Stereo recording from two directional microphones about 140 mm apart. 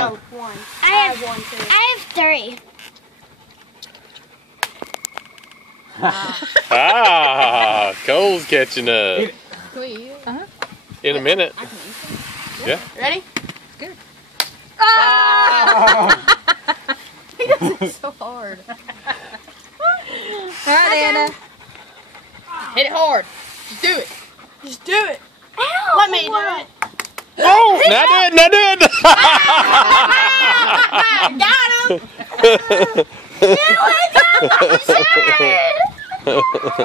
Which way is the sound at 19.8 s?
45° right (ahead or behind).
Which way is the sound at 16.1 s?
30° right (ahead or behind).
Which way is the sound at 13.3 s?
30° right (ahead or behind).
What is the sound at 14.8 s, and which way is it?
Speech, 30° right (ahead or behind).